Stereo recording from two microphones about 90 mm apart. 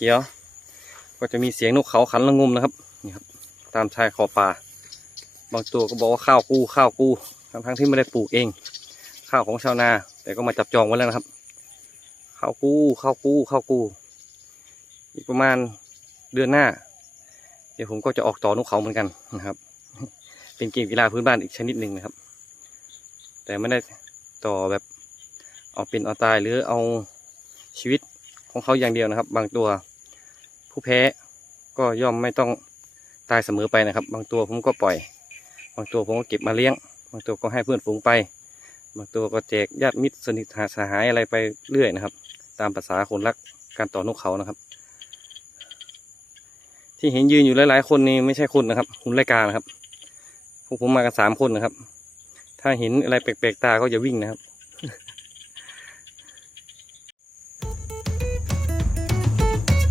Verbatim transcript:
เกี่ยวก็จะมีเสียงนกเขาขันละงมนะครับนี่ครับตามชายขอบป่าบางตัวก็บอกว่าข้าวกูข้าวกูทั้งทั้งที่ไม่ได้ปลูกเองข้าวของชาวนาแต่ก็มาจับจองไว้แล้วนะครับข้าวกูข้าวกูข้าวกูอีกประมาณเดือนหน้าเดี๋ยวผมก็จะออกต่อนกเขาเหมือนกันนะครับเป็นเกมกีฬาพื้นบ้านอีกชนิดหนึ่งนะครับแต่ไม่ได้ต่อแบบเอาเป็นเอาตายหรือเอาชีวิตของเขาอย่างเดียวนะครับบางตัวผู้แพ้ก็ย่อมไม่ต้องตายเสมอไปนะครับบางตัวผมก็ปล่อยบางตัวผมก็เก็บมาเลี้ยงบางตัวก็ให้เพื่อนฝูงไปบางตัวก็แจกญาติมิตรสนิทสหายอะไรไปเรื่อยนะครับตามภาษาคนรักการต่อนกเขานะครับที่เห็นยืนอยู่หลายๆคนนี่ไม่ใช่คนนะครับหุ่นไล่กานะครับพวกผมมากันสามคนนะครับถ้าเห็นอะไรแปลกๆตาก็อย่าวิ่งนะครับ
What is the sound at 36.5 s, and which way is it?
Speech, 15° left (ahead or behind).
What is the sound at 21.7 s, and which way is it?
Speech, 15° left (ahead or behind).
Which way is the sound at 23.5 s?
10° left (ahead or behind).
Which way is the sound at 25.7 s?
20° left (ahead or behind).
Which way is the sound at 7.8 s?
15° left (ahead or behind).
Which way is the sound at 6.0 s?
5° left (ahead or behind).